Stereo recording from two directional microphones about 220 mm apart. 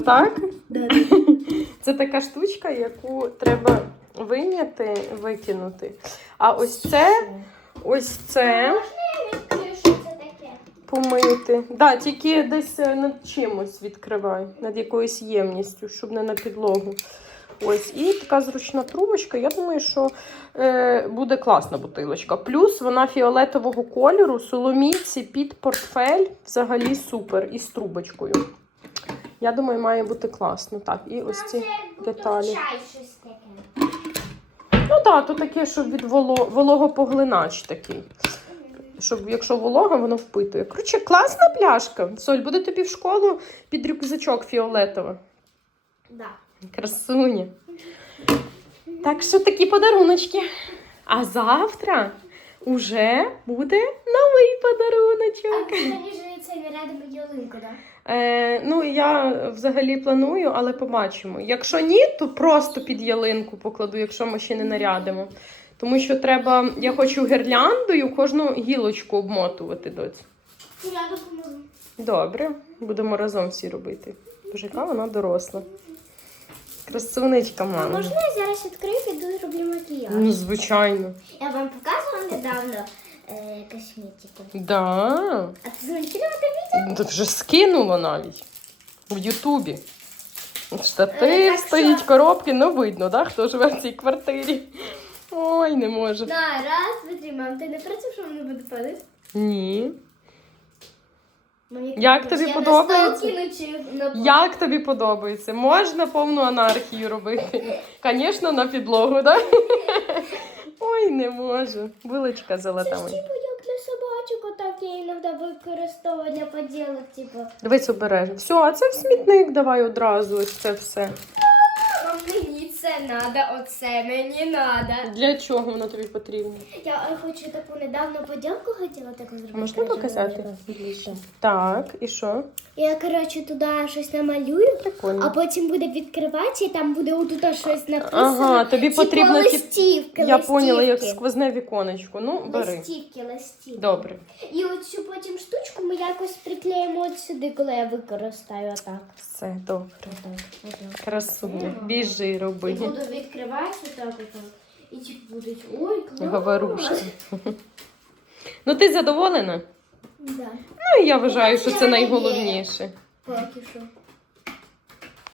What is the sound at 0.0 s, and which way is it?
A woman's voice, 5° right (ahead or behind).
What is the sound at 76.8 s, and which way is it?
Speech, 15° right (ahead or behind).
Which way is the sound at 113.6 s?
Centre (ahead or behind).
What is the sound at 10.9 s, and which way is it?
A woman's voice, 15° right (ahead or behind).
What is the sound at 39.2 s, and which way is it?
Speech, 10° right (ahead or behind).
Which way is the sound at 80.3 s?
15° right (ahead or behind).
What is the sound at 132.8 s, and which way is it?
A woman's voice, 30° right (ahead or behind).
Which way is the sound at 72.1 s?
10° right (ahead or behind).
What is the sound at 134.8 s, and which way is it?
A woman's voice, centre (ahead or behind).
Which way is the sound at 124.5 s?
45° right (ahead or behind).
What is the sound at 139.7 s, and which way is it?
A child's voice, 50° right (ahead or behind).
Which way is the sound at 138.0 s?
Centre (ahead or behind).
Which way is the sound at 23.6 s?
5° right (ahead or behind).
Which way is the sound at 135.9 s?
30° right (ahead or behind).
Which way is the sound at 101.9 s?
10° right (ahead or behind).